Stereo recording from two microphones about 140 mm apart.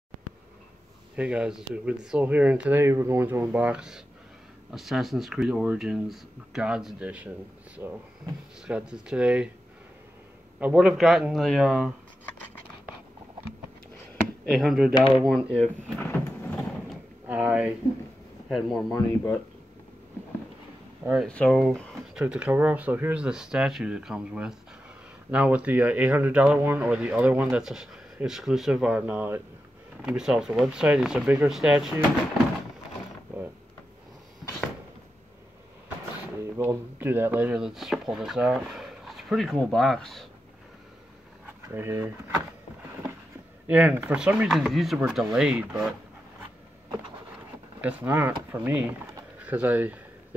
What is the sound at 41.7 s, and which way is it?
Speech, 20° right (ahead or behind).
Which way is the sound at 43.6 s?
10° right (ahead or behind).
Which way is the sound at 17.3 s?
10° right (ahead or behind).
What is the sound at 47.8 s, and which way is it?
Speech, 10° right (ahead or behind).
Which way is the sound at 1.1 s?
10° right (ahead or behind).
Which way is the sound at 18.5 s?
Centre (ahead or behind).